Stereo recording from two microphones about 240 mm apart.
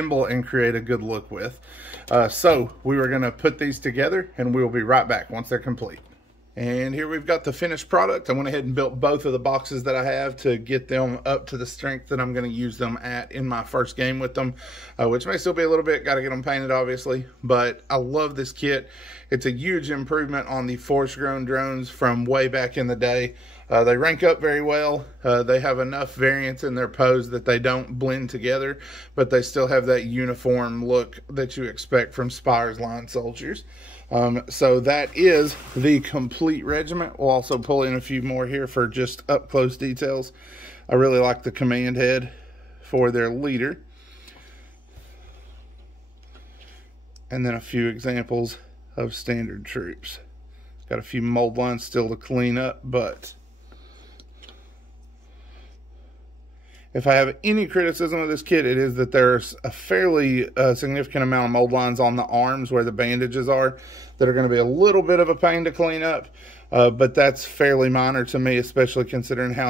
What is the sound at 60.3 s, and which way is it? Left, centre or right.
Speech, centre.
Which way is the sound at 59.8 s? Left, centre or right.
Left.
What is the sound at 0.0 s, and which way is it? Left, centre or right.
Speech, centre.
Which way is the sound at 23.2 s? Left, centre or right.
Centre.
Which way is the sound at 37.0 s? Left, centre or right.
Right.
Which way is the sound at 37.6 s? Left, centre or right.
Centre.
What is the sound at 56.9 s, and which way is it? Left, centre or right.
Speech, centre.